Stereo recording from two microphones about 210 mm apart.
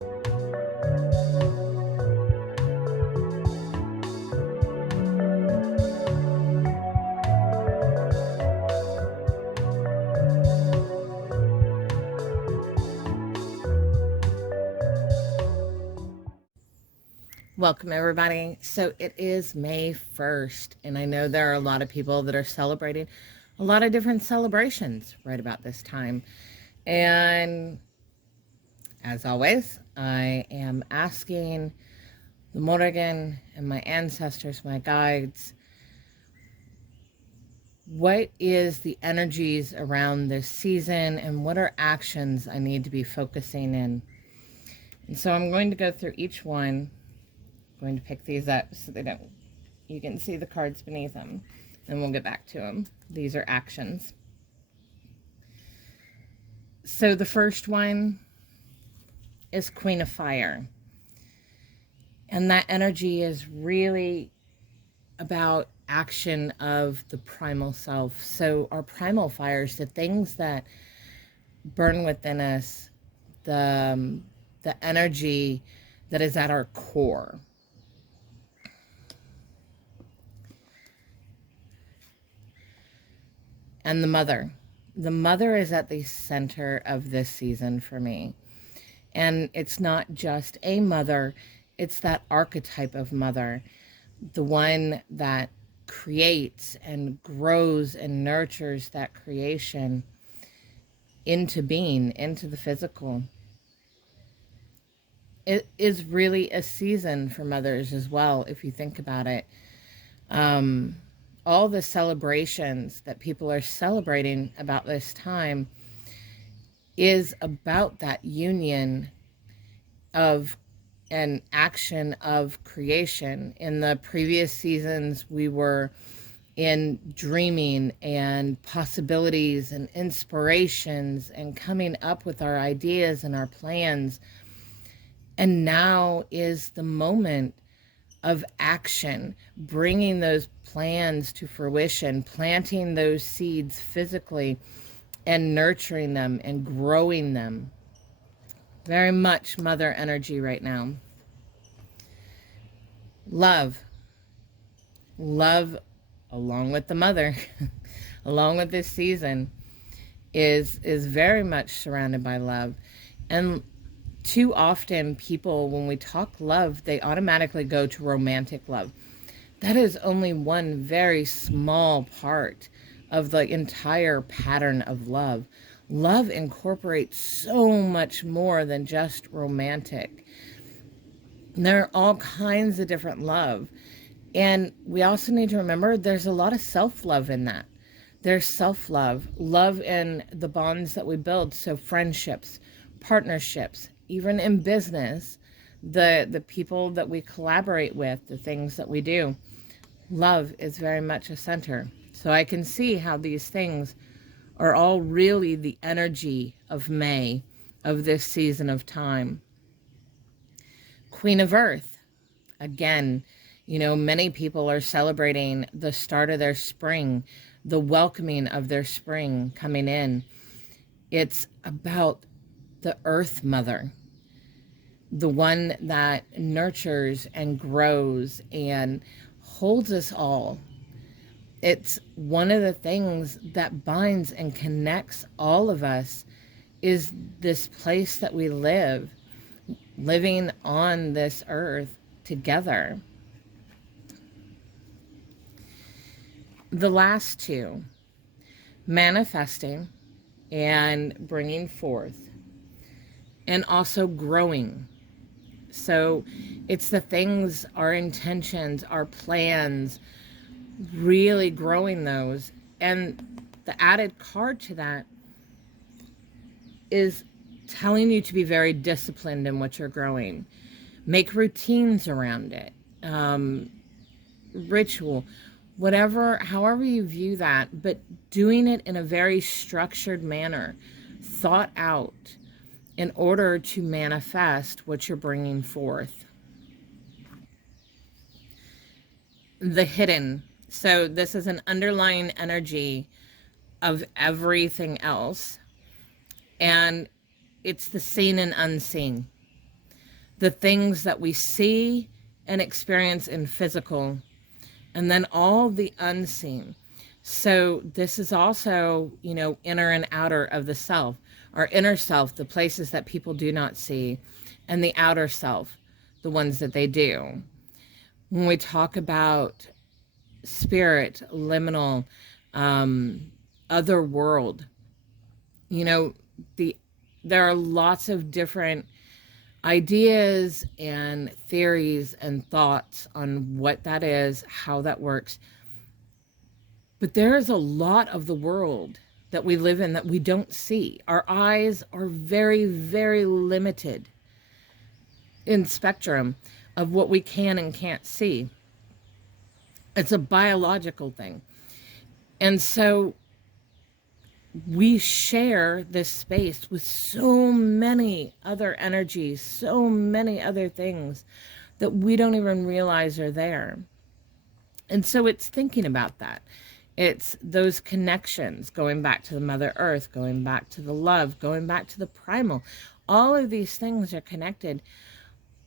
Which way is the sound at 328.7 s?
55° right (ahead or behind).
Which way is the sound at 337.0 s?
55° right (ahead or behind).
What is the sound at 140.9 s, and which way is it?
Speech, 50° right (ahead or behind).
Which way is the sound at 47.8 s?
40° right (ahead or behind).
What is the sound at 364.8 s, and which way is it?
Speech, 55° right (ahead or behind).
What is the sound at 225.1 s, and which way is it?
Speech, 50° right (ahead or behind).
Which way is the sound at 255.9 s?
55° right (ahead or behind).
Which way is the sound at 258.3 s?
50° right (ahead or behind).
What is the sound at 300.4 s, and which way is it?
Speech, 55° right (ahead or behind).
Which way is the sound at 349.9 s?
55° right (ahead or behind).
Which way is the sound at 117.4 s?
50° right (ahead or behind).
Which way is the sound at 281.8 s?
55° right (ahead or behind).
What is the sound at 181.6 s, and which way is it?
Speech, 55° right (ahead or behind).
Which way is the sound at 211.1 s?
45° right (ahead or behind).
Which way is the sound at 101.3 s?
45° right (ahead or behind).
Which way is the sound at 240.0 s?
50° right (ahead or behind).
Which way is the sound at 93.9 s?
45° right (ahead or behind).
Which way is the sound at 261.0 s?
55° right (ahead or behind).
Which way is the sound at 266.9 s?
50° right (ahead or behind).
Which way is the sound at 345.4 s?
55° right (ahead or behind).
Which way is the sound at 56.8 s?
40° right (ahead or behind).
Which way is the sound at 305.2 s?
50° right (ahead or behind).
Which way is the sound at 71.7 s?
45° right (ahead or behind).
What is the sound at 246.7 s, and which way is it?
Speech, 50° right (ahead or behind).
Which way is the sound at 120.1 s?
45° right (ahead or behind).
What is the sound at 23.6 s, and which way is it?
Speech, 55° right (ahead or behind).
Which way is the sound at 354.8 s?
55° right (ahead or behind).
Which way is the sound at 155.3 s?
45° right (ahead or behind).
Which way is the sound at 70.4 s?
50° right (ahead or behind).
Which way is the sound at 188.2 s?
50° right (ahead or behind).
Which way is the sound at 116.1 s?
45° right (ahead or behind).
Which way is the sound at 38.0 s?
50° right (ahead or behind).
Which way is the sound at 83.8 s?
45° right (ahead or behind).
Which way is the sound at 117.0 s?
45° right (ahead or behind).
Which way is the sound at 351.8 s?
55° right (ahead or behind).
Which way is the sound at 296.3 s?
55° right (ahead or behind).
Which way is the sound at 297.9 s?
55° right (ahead or behind).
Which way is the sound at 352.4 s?
55° right (ahead or behind).